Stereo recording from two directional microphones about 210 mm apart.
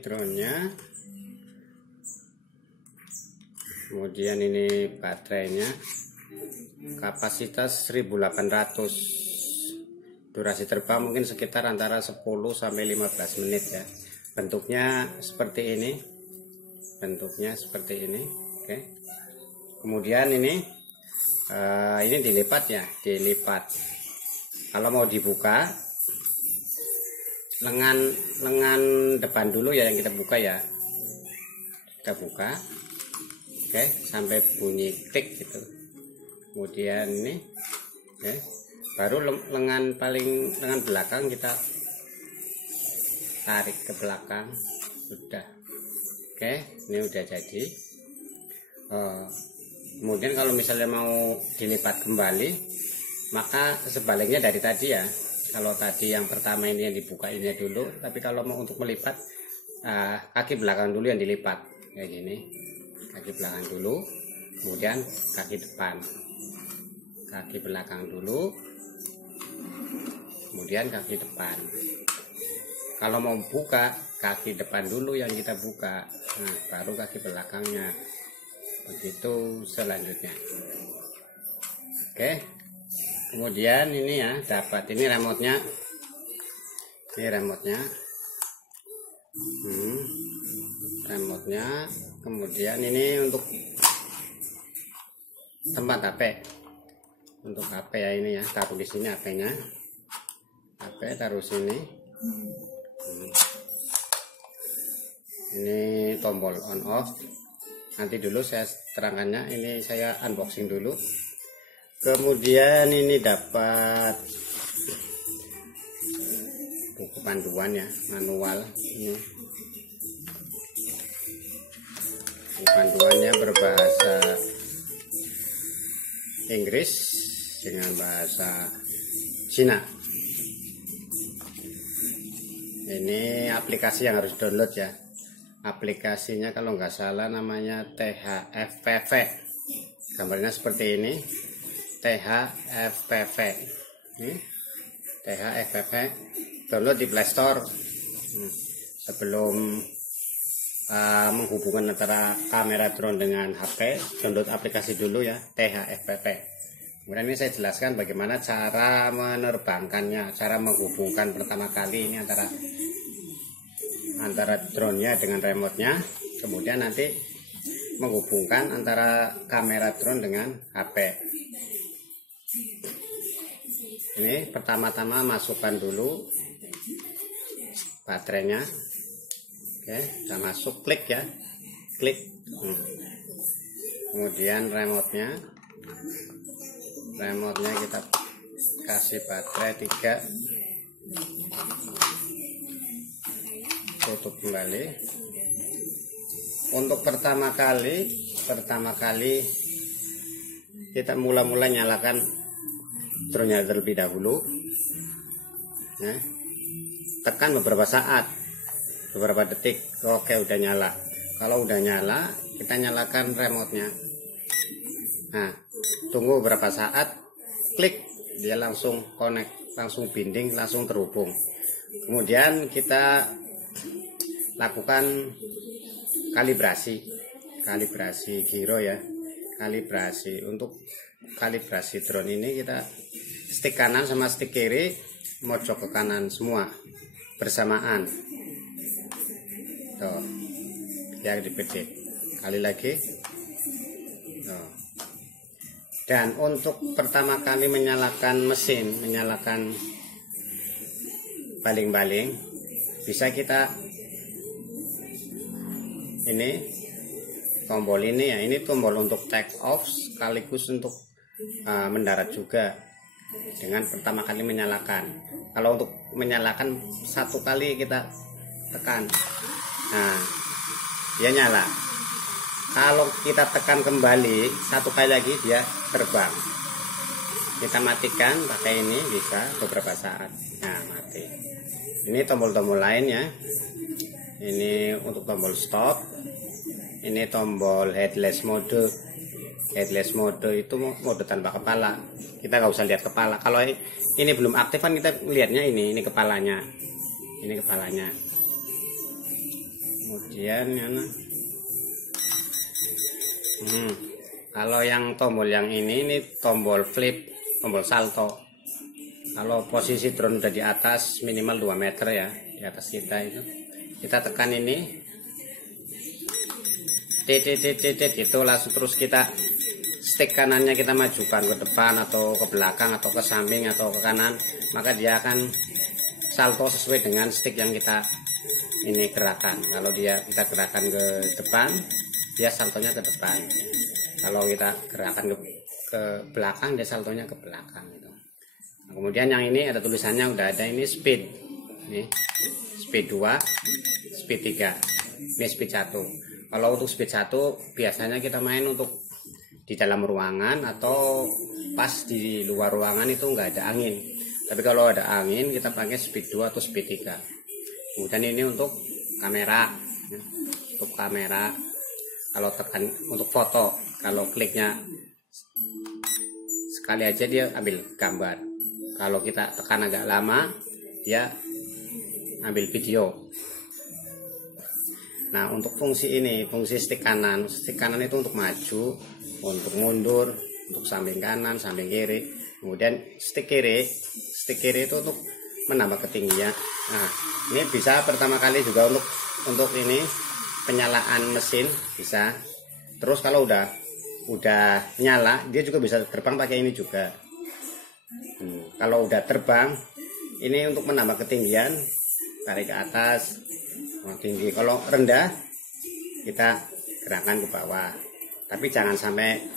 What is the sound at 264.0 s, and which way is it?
Speech, 50° left (ahead or behind).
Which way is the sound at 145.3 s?
50° left (ahead or behind).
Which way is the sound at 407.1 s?
50° left (ahead or behind).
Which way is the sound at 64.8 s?
50° left (ahead or behind).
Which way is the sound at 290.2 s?
45° left (ahead or behind).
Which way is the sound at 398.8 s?
50° left (ahead or behind).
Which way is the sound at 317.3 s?
50° left (ahead or behind).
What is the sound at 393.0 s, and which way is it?
Speech, 50° left (ahead or behind).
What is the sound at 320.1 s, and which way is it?
Speech, 50° left (ahead or behind).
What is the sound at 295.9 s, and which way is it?
Speech, 50° left (ahead or behind).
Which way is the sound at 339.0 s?
50° left (ahead or behind).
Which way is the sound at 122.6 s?
40° right (ahead or behind).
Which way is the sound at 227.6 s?
50° left (ahead or behind).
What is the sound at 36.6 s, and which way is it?
Speech, 45° left (ahead or behind).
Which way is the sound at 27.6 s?
45° left (ahead or behind).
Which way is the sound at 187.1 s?
50° left (ahead or behind).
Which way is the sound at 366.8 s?
50° left (ahead or behind).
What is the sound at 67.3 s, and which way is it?
Speech, 50° left (ahead or behind).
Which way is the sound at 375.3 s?
45° left (ahead or behind).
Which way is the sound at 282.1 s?
50° left (ahead or behind).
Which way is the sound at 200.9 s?
45° left (ahead or behind).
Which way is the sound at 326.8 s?
45° left (ahead or behind).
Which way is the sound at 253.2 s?
50° left (ahead or behind).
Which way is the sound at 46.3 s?
45° left (ahead or behind).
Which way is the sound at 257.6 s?
45° left (ahead or behind).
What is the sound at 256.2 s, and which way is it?
A man's voice, 50° left (ahead or behind).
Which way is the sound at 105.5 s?
45° left (ahead or behind).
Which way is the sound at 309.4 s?
50° left (ahead or behind).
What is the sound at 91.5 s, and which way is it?
Speech, 50° left (ahead or behind).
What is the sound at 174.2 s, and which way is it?
A man's voice, 45° left (ahead or behind).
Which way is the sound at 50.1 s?
50° left (ahead or behind).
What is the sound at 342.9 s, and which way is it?
Speech, 50° left (ahead or behind).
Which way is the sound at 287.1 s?
50° left (ahead or behind).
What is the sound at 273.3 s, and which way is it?
Speech, 50° left (ahead or behind).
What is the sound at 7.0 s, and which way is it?
Speech, 45° left (ahead or behind).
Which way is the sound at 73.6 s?
50° left (ahead or behind).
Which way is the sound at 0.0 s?
50° left (ahead or behind).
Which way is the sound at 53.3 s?
45° left (ahead or behind).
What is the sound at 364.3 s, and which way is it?
Speech, 50° left (ahead or behind).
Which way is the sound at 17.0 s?
50° left (ahead or behind).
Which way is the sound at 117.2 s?
45° left (ahead or behind).